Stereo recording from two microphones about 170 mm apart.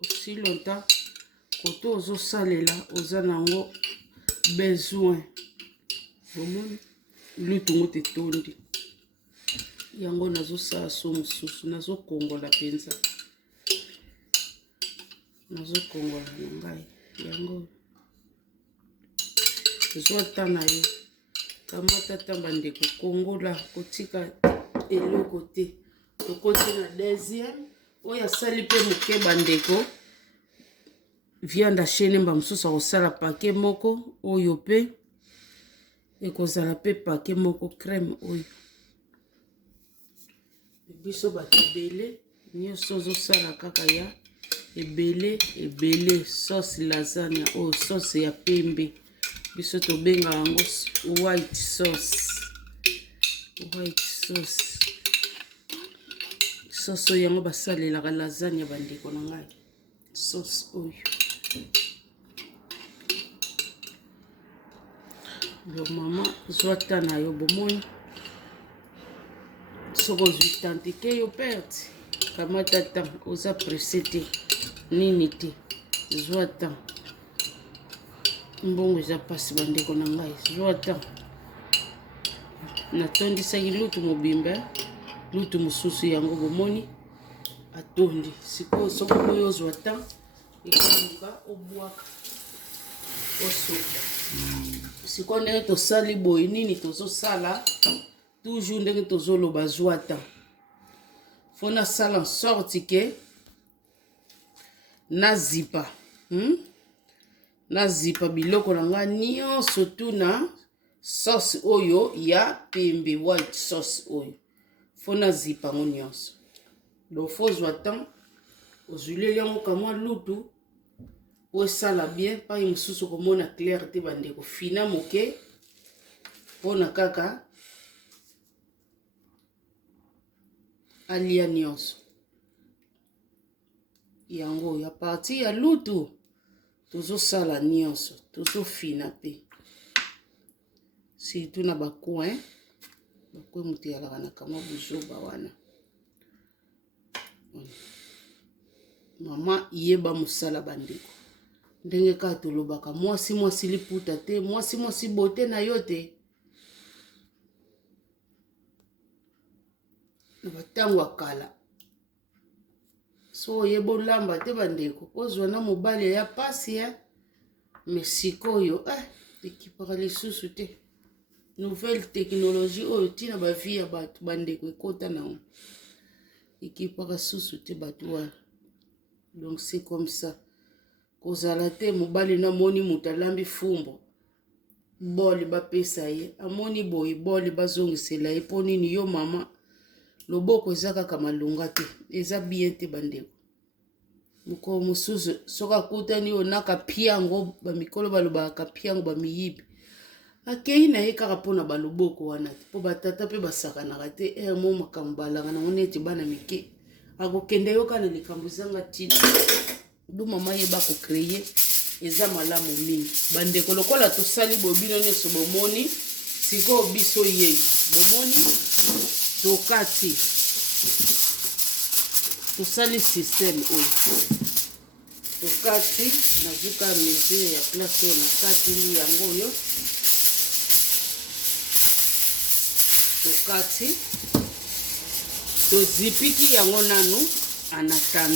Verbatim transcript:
aussi longtemps koto ozo salela oza nango besoin vraiment lutu ngote tondi yango nazo sa so mususu nazo kongola penza nazo kongola ngai yango zo tana ye kamata tambande ko kongola kotika eloko te tokoti na deuxième oya sali pe muke bandeko viande chaîne mba mususu osala paquet moko oyo pe ekozala pe paquet moko crème oyo biso batebele nyonso ozosala kaka ya ebele ebele sauce lasagne o sauce ya pembe biso tobenga yango white sauce white sauce sauce yango basalela ka lasagne bandeko na ngai sauce oyo yo mama zwata na yo bomoni soko zwitante ke yo perte kamata tam oza pressé nini te zwata mbongo za pasi bandeko na ngai zwata natondisaki lutu mobimba lutu mususu yango bomoni atondi siko soko boyo zwata ikomuka obwaka osoka siko ndenge tosali boy nini tozosala toujours ndenge tozoloba zwata fona sala en sorte que na zipa hmm? na zipa biloko na nga nyonso tuna sauce oyo ya pembe white sauce oyo fona zipa ngo nyonso donc faut zwata ozuleli yango kamwa lutu osala bien pa mususu komona clair te bandeko fina moke pona kaka alia nyonso yango ya parti ya lutu tozo sala nyonso tozo fina pe surtout na bacoin bacoin mutu yalaka na kama buzoba wana mama yeba musala bandeko ndenge ka tolobaka mwasi mwasi liputa te mwasi mwasi bote na yote na batango akala so yebo lamba te bandeko ozwa na mobali ya pasi ya mesiko yo ah ekipaka lisusu te nouvelle technologie oyo tina ba vie ya bato bandeko ekota na ekipaka susu te bato wana donc c'est comme ça kozala te mobali na moni mutalambi fumbo boli bapesa ye amoni boy boli bazongisela ye ponini yo mama loboko ezaka kama lunga te eza bien te bandeko muko mususu soka kutani onaka piango ba mikolo baloba ka piango ba miyibi akei na ye kaka pona baloboko wana te po batata pe basaka na te e mo makambala na oneti bana mike akokende yo kana likambo zanga tina du mama ye ba ko créer eza malamu mingi bandeko lokola to sali bobino nyoso bomoni siko biso ye bomoni tokati to sali système o tokati na zuka mesure ya place na kati ni yango yo tokati to zipiki yango nanu anatana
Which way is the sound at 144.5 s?
Centre (ahead or behind).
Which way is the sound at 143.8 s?
65° left (ahead or behind).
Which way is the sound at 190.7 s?
65° left (ahead or behind).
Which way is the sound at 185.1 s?
60° left (ahead or behind).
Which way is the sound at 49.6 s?
65° left (ahead or behind).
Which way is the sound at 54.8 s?
Centre (ahead or behind).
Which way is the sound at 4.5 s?
65° left (ahead or behind).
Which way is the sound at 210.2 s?
60° left (ahead or behind).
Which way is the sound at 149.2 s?
60° left (ahead or behind).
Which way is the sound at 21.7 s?
70° left (ahead or behind).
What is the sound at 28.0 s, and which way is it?
Speech, 65° left (ahead or behind).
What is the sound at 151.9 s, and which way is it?
Speech, 55° left (ahead or behind).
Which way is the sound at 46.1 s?
65° left (ahead or behind).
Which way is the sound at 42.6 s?
65° left (ahead or behind).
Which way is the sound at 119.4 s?
55° left (ahead or behind).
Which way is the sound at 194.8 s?
65° left (ahead or behind).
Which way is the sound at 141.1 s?
60° left (ahead or behind).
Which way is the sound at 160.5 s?
60° left (ahead or behind).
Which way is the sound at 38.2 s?
Centre (ahead or behind).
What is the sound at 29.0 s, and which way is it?
Dishes, 65° left (ahead or behind).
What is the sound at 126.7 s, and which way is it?
Speech, 65° left (ahead or behind).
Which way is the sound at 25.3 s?
65° left (ahead or behind).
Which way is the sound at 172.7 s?
60° left (ahead or behind).